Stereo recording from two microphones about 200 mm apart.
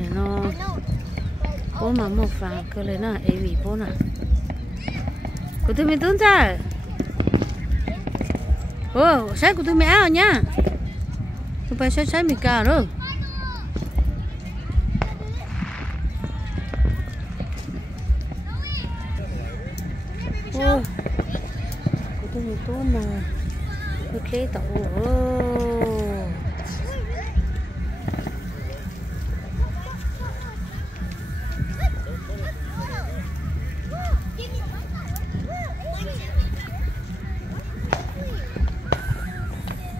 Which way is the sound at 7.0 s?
25° right (ahead or behind).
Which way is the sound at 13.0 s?
15° right (ahead or behind).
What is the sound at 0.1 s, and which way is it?
Clip-clop, 5° right (ahead or behind).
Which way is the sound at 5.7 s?
5° right (ahead or behind).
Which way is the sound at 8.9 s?
5° right (ahead or behind).